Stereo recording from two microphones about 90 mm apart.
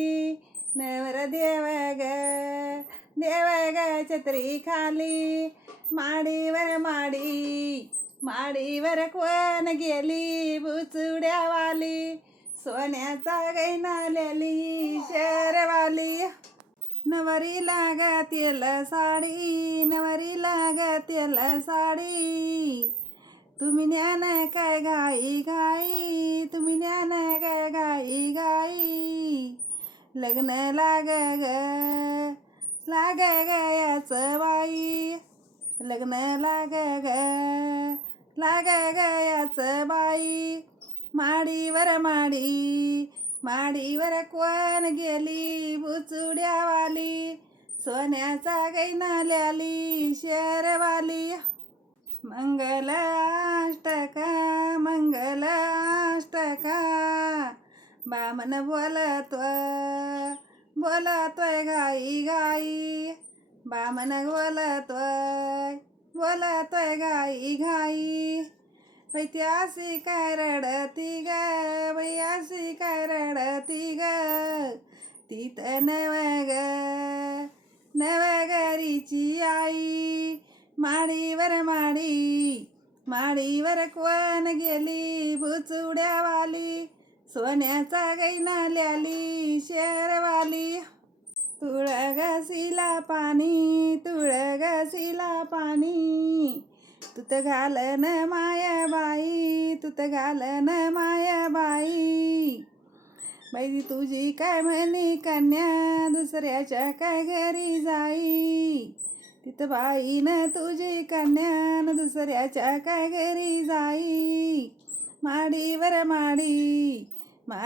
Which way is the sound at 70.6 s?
50° right (ahead or behind).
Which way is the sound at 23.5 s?
50° right (ahead or behind).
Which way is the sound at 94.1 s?
45° right (ahead or behind).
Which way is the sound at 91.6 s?
70° right (ahead or behind).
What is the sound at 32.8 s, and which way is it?
A child's voice, 55° right (ahead or behind).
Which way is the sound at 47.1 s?
55° right (ahead or behind).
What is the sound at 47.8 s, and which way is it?
Child singing, 55° right (ahead or behind).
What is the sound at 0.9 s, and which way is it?
Music, 25° right (ahead or behind).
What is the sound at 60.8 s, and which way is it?
Child singing, 50° right (ahead or behind).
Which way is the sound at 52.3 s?
50° right (ahead or behind).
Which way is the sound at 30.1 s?
55° right (ahead or behind).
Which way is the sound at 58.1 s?
50° right (ahead or behind).